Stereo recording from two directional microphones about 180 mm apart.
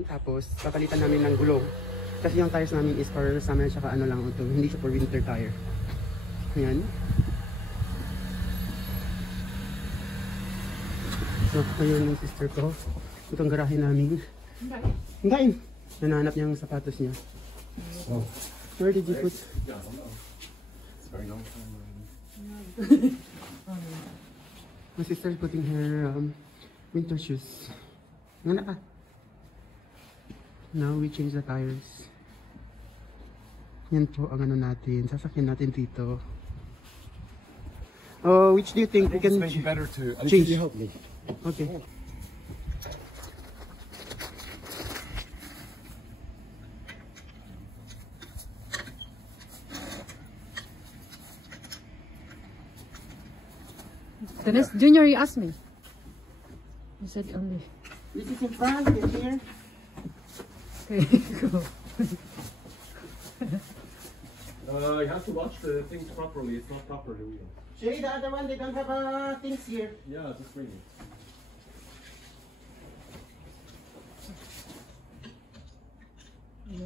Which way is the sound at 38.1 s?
5° right (ahead or behind).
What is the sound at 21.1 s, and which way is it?
Speech, 10° left (ahead or behind).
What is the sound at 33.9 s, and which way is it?
Speech, centre (ahead or behind).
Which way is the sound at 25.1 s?
5° right (ahead or behind).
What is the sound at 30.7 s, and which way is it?
Speech, centre (ahead or behind).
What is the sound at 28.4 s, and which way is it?
Speech, 10° right (ahead or behind).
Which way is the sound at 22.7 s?
Centre (ahead or behind).